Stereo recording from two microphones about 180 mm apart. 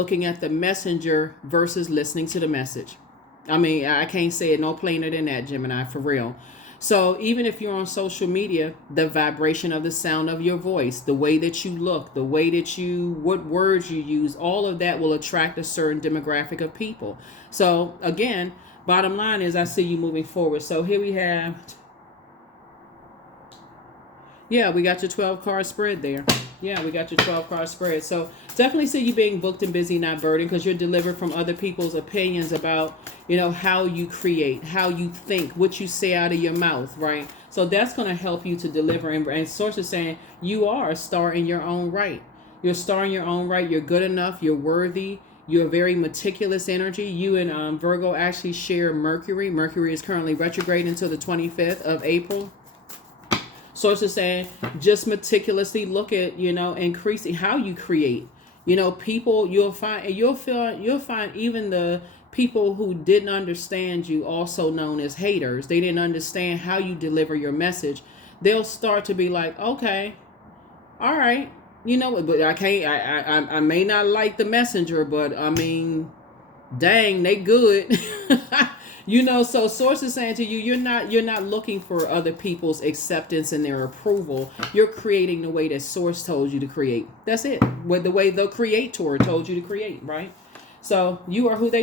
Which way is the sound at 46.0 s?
45° left (ahead or behind).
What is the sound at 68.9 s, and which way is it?
Speech, 45° left (ahead or behind).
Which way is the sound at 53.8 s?
40° left (ahead or behind).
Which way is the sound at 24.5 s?
45° left (ahead or behind).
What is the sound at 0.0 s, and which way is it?
Speech, 45° left (ahead or behind).